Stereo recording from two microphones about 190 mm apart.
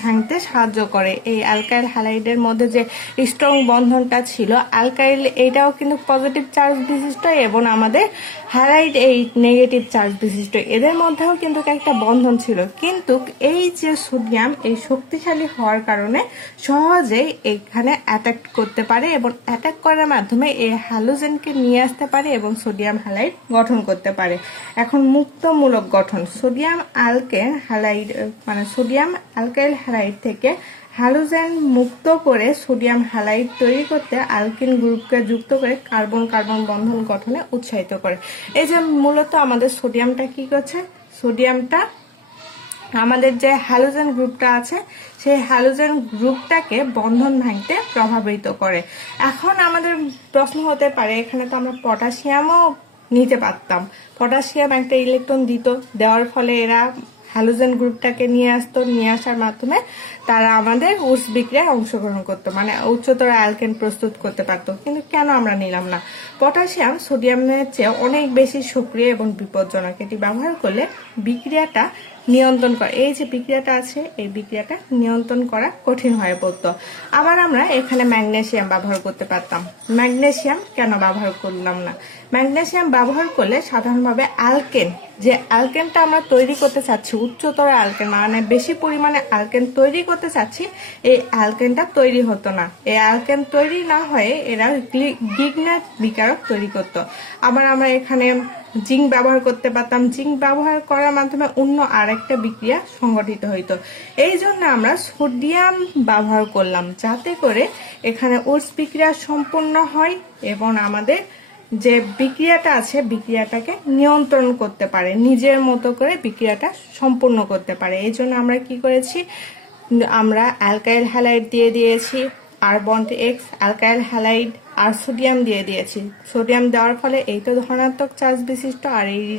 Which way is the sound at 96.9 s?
45° left (ahead or behind).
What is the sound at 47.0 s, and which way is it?
Speech, 55° left (ahead or behind).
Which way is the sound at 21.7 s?
45° left (ahead or behind).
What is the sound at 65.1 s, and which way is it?
Speech, 50° left (ahead or behind).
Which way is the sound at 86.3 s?
40° left (ahead or behind).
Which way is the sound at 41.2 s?
50° left (ahead or behind).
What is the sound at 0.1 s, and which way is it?
A woman's voice, 50° left (ahead or behind).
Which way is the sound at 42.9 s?
45° left (ahead or behind).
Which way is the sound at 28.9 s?
50° left (ahead or behind).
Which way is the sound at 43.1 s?
45° left (ahead or behind).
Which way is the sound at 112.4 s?
45° left (ahead or behind).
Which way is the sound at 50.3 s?
40° left (ahead or behind).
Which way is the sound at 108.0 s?
45° left (ahead or behind).